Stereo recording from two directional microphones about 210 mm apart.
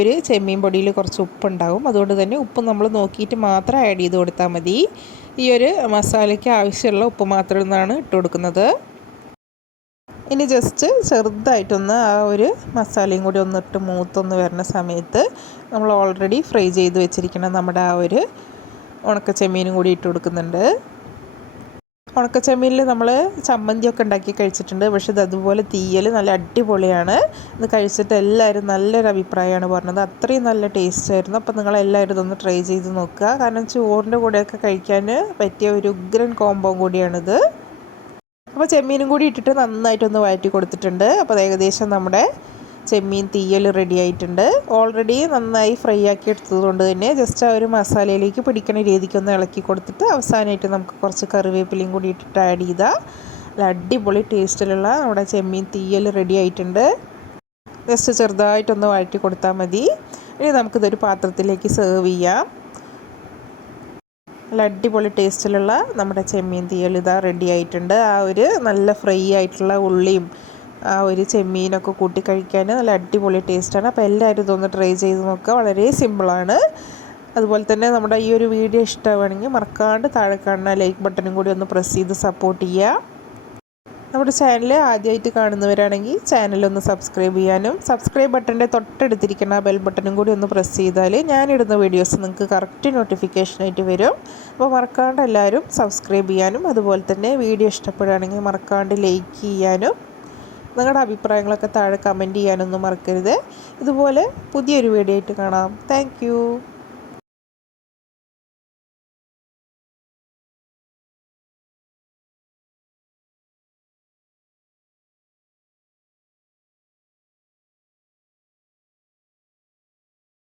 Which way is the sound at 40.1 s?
35° left (ahead or behind).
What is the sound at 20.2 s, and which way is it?
Speech, 35° left (ahead or behind).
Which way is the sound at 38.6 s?
35° left (ahead or behind).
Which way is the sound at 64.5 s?
35° left (ahead or behind).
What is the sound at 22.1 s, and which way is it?
Speech, 35° left (ahead or behind).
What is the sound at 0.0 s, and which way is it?
A woman's voice, 40° left (ahead or behind).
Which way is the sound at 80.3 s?
35° left (ahead or behind).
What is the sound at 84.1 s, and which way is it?
A woman's voice, 35° left (ahead or behind).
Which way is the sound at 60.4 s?
35° left (ahead or behind).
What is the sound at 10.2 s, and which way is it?
A woman's voice, 40° left (ahead or behind).